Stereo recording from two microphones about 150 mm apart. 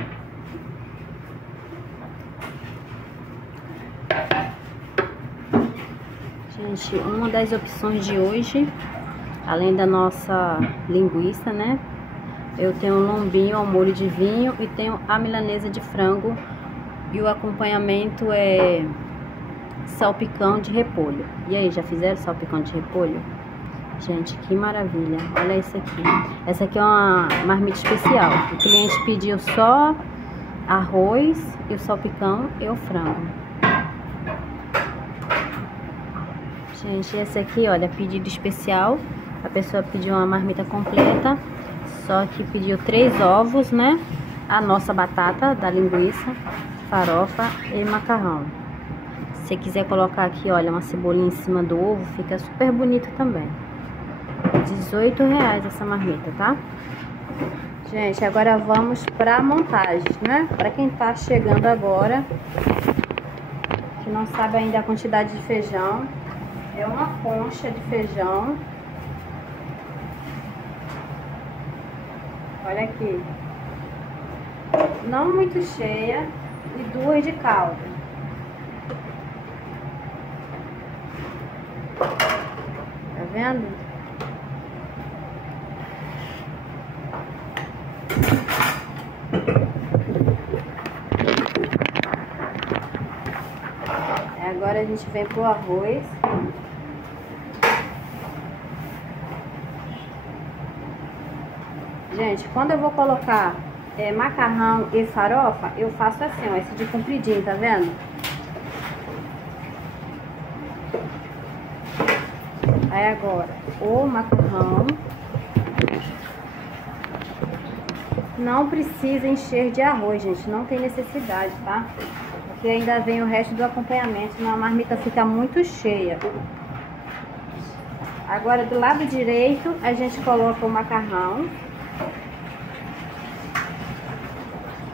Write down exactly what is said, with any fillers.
Gente, uma das opções de hoje, além da nossa linguiça, né? Eu tenho um lombinho ao molho de vinho e tenho a milanesa de frango. E o acompanhamento é salpicão de repolho. E aí, já fizeram salpicão de repolho? Gente, que maravilha. Olha isso aqui. Essa aqui é uma marmita especial. O cliente pediu só arroz e o salpicão e o frango. Gente, esse aqui, olha, pedido especial. A pessoa pediu uma marmita completa, só que pediu três ovos, né? A nossa batata da linguiça, farofa e macarrão. Se quiser colocar aqui, olha, uma cebolinha em cima do ovo, fica super bonito também. dezoito reais essa marmita, tá? Gente, agora vamos pra montagem, né? Pra quem tá chegando agora, que não sabe ainda a quantidade de feijão, é uma concha de feijão. Olha aqui. Não muito cheia e duas de caldo. Tá vendo? Agora a gente vem pro arroz. Gente, quando eu vou colocar é, macarrão e farofa, eu faço assim, ó, esse de compridinho, tá vendo? Aí agora, o macarrão não precisa encher de arroz, gente, não tem necessidade, tá? Porque ainda vem o resto do acompanhamento, senão a marmita fica muito cheia. Agora, do lado direito, a gente coloca o macarrão.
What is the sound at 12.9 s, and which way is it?
Speech, 10° left (ahead or behind).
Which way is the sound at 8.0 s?
45° left (ahead or behind).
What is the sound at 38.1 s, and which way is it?
Speech, 45° left (ahead or behind).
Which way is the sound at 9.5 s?
20° left (ahead or behind).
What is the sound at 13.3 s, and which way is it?
Speech, 20° left (ahead or behind).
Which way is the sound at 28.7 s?
20° left (ahead or behind).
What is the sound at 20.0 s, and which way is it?
Speech, 35° left (ahead or behind).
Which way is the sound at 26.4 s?
25° left (ahead or behind).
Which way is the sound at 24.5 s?
20° right (ahead or behind).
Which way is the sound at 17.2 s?
40° left (ahead or behind).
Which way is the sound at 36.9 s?
25° left (ahead or behind).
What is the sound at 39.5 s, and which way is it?
A woman's voice, 25° left (ahead or behind).